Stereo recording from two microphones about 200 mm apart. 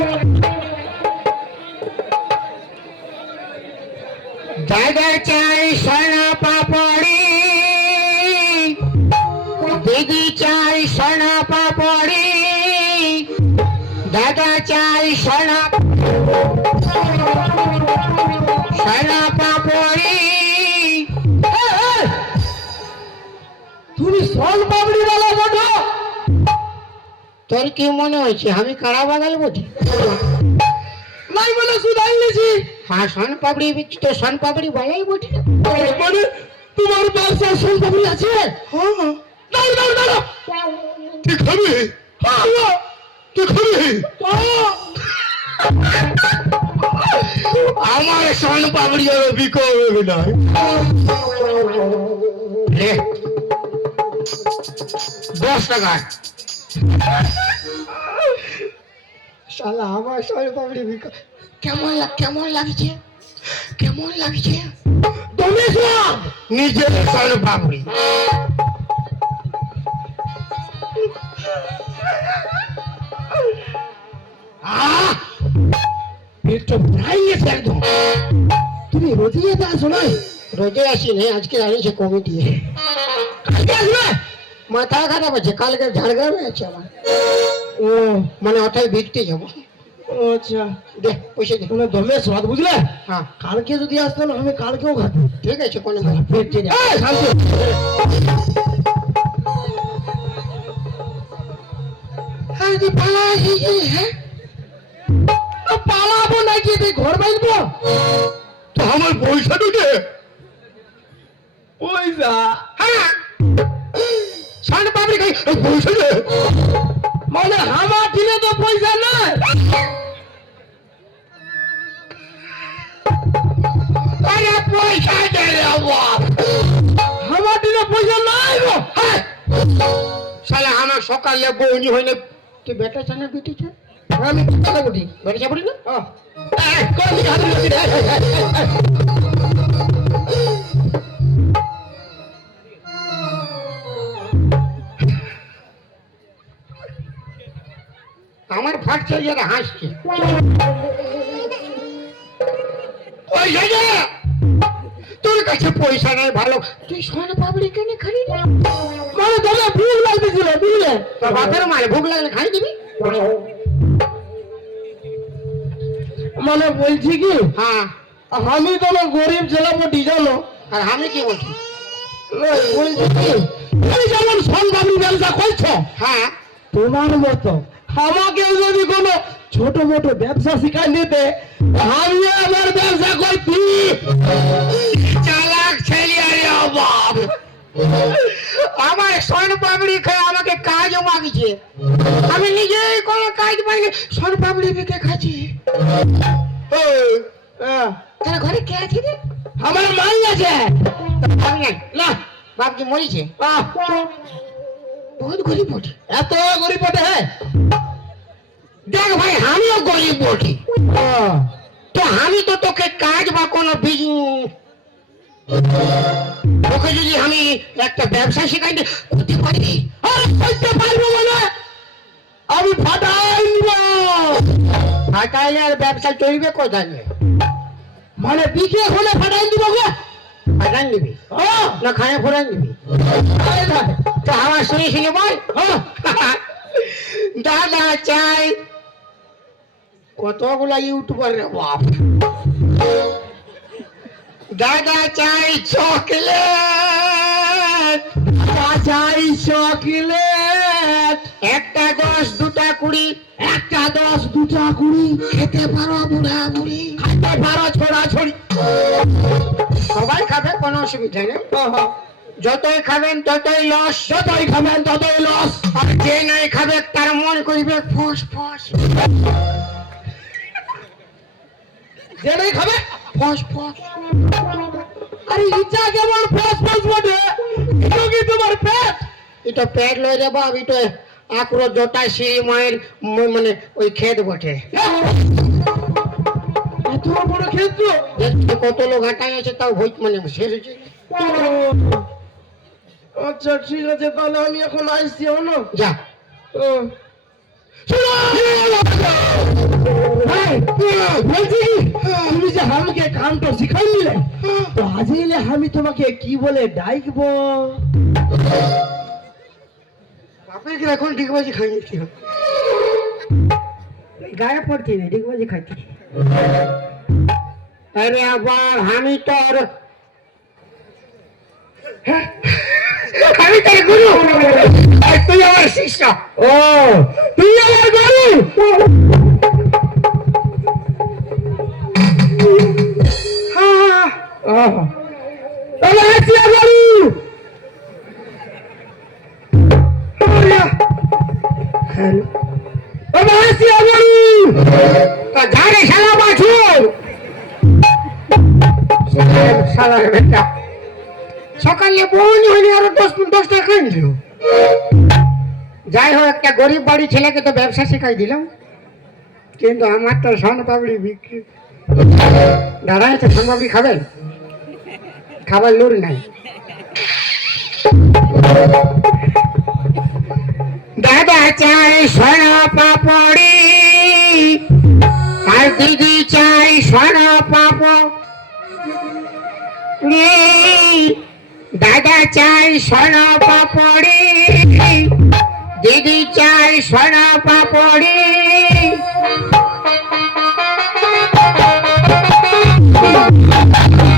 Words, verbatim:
दादा चाळीसण पापडी दीदी चाळीसण पापडी दादा चाळीसण सण पापडी तुम्ही सोन पापडी वाला मोठो তোর কি মনে হচ্ছে আমি কারা বাগাল বটি নাই বলে সুদাইলেছি হ্যাঁ সোন পাপড়ি বিচ তো সোন পাপড়ি বালাই বটি মানে তোমার পাশে সোন পাপড়ি আছে হ্যাঁ হ্যাঁ দাও দাও দাও তুই খাবি হ্যাঁ তুই খাবি আমার সোন পাপড়ি আর বিকো হবে না লে দশ টাকা শালা আমার সোন পাপড়ি বিকো কেমন লাগ কেমন লাগছে কেমন লাগছে তুমি সব নিজের সোন পাপড়ি আহ পেটটা ভরাই গেছে একদম তুমি রোজই এটা আসো না রোজই আসি না আজকে আনিছে কমিটি কালকে আসবে মাথা খারাপ আছে কালকে ঝাড়গ্রামে আছে আমার ও মানে ওটাই বিকতে যাবো ও আচ্ছা দে পয়সা দে কোনো দমে স্বাদ বুঝলে হ্যাঁ কালকে যদি আসতে না আমি কালকেও খাবো ঠিক আছে কোনো পেট টেনে এই শান্ত হ্যাঁ দি পালা এই হ্যাঁ পালাবো নাকি তুই ঘর বাঁধবো তো আমার পয়সা ঢুকে পয়সা হ্যাঁ সোন পাপড়ি খাই পয়সা দে মানে আমার দিলে তো পয়সা নাই আরে পয়সা দে রে বাবা আমার দিলে পয়সা নাই গো হ্যাঁ শালা আমার সকালে বউনি হইলে তুই বেটা চানা বিটি চা আমি কথা বলি বেটা চা বলি না হ্যাঁ কোন দিকে হাত দিবি আমার ফাটছে যারা হাসছে পয়সা দে তোর কাছে পয়সা নাই ভালো তুই সোন পাপড়ি কেন খালি না মানে তোকে ভুক লাগতেছিল বুঝলে তোর বাপের মারে ভুক লাগলে খাই দিবি মানে বলছি কি হ্যাঁ আমি তো গরিব ছেলেপটি জানো আর আমি কি বলছি বলছি কি তুমি যেমন সোন পাপড়ি ব্যবসা করছো হ্যাঁ তোমার মতো আমাকে যদি কোনো ছোট মোটো ব্যবসা শিখাই দিতে আমি আমার ব্যবসা করতি চালাক ছেলে আরে বাপ আমার সোন পাপড়ি খেয়ে আমাকে কাজ মাগছে আমি নিজেই কোনো কাজ পাইনি সোন পাপড়ি বিকে খাচ্ছি তার ঘরে কে আছে রে আমার মাই আছে আমি নাই না বাপ কি মরিছে বহুত গরিব বটে এত গরিব বটে হ্যাঁ দেখ ভাই আমিও গরিব বটে তো আমি তো তোকে কাজ বা কোনো বিজনেস ওকে যদি আমি একটা ব্যবসা শেখাইতে করতে পারি, আর করতে পারবো বলে আমি ফাটাই নিব। ফাটাইলে আর ব্যবসা চলবে কোথায়? মানে বিক্রি হলে ফাটাই দিব গো। ফাটাই দিবি না খায় ফোরাই দিবি? তো আমার শুনে শুনে বল। দাদা চাই কতগুলা ইউটিউবার রে বাপ। দাদা চাই চকলেট, চাই চকলেট, একটা দশ দুটা কুড়ি, একটা দশ দুটা কুড়ি, খেতে পারো বুড়া বুড়ি, খেতে পারো ছোড়া ছড়ি, সবাই খাবে, কোনো অসুবিধা নেই। যতই খাবেন ততই লস, যতই খাবেন ততই লস। আর যে নাই খাবে তার মন করিবে ফস ফস, যে নাই খাবে ফস ফস। আরে ইচ্ছা কেমন ফস ফস বটে, এটা কি তোমার পেট? এটা পেট লয় রে বাপ, এটা আকুরো জটা সিঁড়ি মায়ের মানে ওই ক্ষেত বটে। এত বড় ক্ষেত, কত লোক হাঁটাই আছে তাও ভোজ মানে সেরেছে। আচ্ছা ঠিক আছে, তাহলে আমি এখন আসছি। না যা, তুমি যে আমাকে কামটা শিখাই দিলে, তো আজ এলে আমি তোমাকে কি বলে ডাকবো? বাপের কি এখন ডিগবাজি খাই গায়ে পড়ছি না, ডিগবাজি খাইছি। আরে আবার আমি তোর আমি তোর গুরু, আর তুই আমার শিষ্য। ও তুই আমার গুরু? তাহলে আসিয়া গুরু। হ্যালো আসিয়া গুরু, তা ঝাড়ে শালা বাছুর শালা বেটা, সকালে বউনি হয়নি আরো দশ দশ টাকা দিও। যাই হোক, একটা গরিব বাড়ি ছেলেকে তো ব্যবসা শেখাই দিলাম, কিন্তু আমার তো সোন পাপড়ি বিক্রি। দাদা আছে সোন পাপড়ি খাবেন? খাবার লুর নাই। দাদা চাই সোন পাপড়ি, আর দিদি চাই সোন পাপড়ি। দাদা চাই সোনা পাপড়ি, দিদি চাই সোনা পাপড়ি।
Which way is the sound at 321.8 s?
60° left (ahead or behind).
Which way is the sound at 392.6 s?
45° left (ahead or behind).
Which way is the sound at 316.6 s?
55° left (ahead or behind).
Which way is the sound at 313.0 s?
55° left (ahead or behind).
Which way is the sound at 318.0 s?
60° left (ahead or behind).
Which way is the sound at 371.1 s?
55° left (ahead or behind).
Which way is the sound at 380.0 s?
60° left (ahead or behind).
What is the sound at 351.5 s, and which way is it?
A man's voice, 55° left (ahead or behind).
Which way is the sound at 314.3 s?
60° left (ahead or behind).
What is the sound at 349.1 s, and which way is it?
Music, 55° left (ahead or behind).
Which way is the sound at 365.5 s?
55° left (ahead or behind).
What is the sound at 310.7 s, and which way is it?
A man's voice, 35° left (ahead or behind).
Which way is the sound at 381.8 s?
55° left (ahead or behind).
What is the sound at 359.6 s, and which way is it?
A man's voice, 55° left (ahead or behind).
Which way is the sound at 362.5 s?
60° left (ahead or behind).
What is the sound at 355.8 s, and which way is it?
A man's voice, 55° left (ahead or behind).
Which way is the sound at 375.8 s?
60° left (ahead or behind).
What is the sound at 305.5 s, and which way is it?
Speech, 50° left (ahead or behind).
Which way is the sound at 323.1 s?
60° left (ahead or behind).